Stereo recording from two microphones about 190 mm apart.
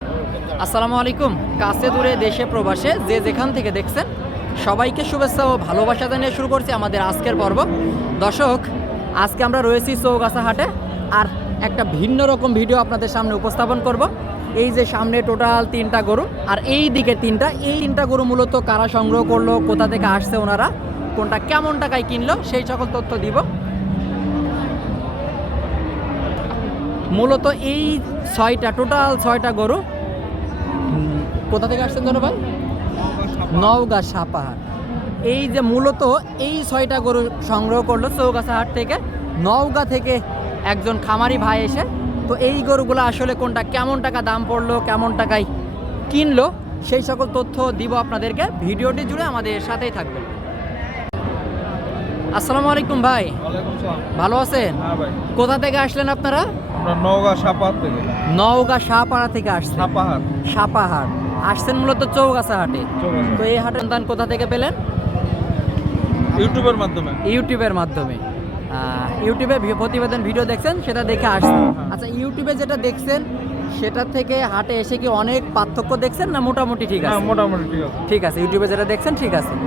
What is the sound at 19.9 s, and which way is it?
Speech, 10° right (ahead or behind).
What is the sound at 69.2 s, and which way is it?
Speech, 10° right (ahead or behind).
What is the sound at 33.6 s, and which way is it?
Speech, 25° right (ahead or behind).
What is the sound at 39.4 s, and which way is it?
Speech, 15° right (ahead or behind).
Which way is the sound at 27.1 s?
5° right (ahead or behind).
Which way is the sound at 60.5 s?
15° right (ahead or behind).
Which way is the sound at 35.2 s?
10° right (ahead or behind).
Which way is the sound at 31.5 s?
25° right (ahead or behind).